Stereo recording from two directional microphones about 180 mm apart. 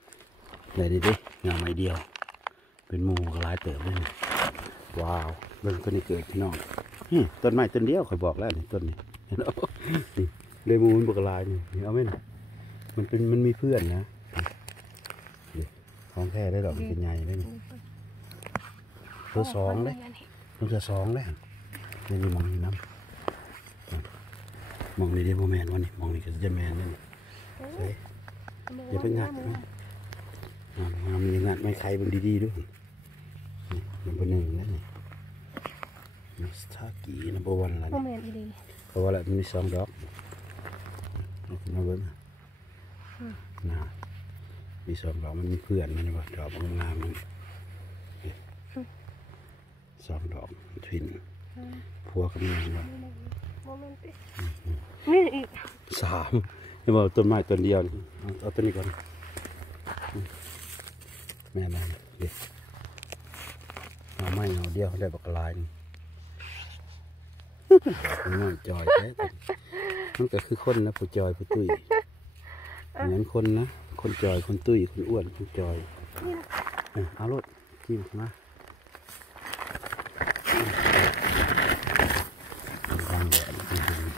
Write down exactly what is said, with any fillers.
ได้ดิดิงามไม่เดียวเป็นหมูกระไรเติมเลยว้าวเบิ่งต้นนี้เกิดพี่น้องนี่ต้นไม้ต้นเดียวคอยบอกแล้วนี่ต้นนี้เห็นไหมนี่เลยมูมันบวกลายนี่เอาไหมนะมันเป็นมันมีเพื่อนนะของแค่ได้ดอกเป็นใหญ่ได้ตัวสองเลยตัวจะสองเลยนี่มองนี่น้ำมองนี่เดี๋ยวโมแมนวันนี้มองนี่ก็จะแมนนี่เฮ้ยอย่าไปงัดนะมามีงัดไม่ใครบนดีๆด้วยนี่บนหนึ่งนะนี่มิสทากินับวันละเพราะว่าอะไรมันมีสองดอกมาเบิ้ลนะมีสองดอกมันมีเพื่อนมันว่าดอกงามมันสองดอกทินพัวกันมันว่านี่อีกสามนี่บอกต้นไม้ต้นเดียวเอาต้นนี้ก่อนแม่มาเดี๋ยวเอาไม้เอาเดียวได้บักลายน้อยจอยแท้มันก็คือคนนะผู้จอยผู้ตุ้ยเหมือนคนนะคนจอยคนตุ้ยคนอ้วนคนจอยเอารถจิ้มมาบางแดด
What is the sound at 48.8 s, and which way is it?
Speech, 40° left (ahead or behind).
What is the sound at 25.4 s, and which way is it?
Speech, 40° left (ahead or behind).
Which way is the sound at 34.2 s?
30° left (ahead or behind).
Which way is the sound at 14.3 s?
55° left (ahead or behind).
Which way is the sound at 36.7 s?
35° left (ahead or behind).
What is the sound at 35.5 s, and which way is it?
Patter, 5° left (ahead or behind).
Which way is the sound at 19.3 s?
20° left (ahead or behind).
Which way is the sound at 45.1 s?
30° left (ahead or behind).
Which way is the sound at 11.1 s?
35° left (ahead or behind).